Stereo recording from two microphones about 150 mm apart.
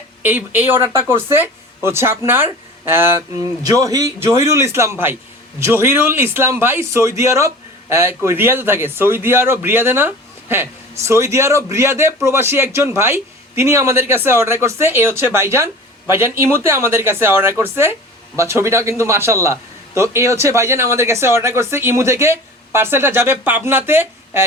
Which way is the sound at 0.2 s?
10° right (ahead or behind).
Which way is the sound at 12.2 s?
15° right (ahead or behind).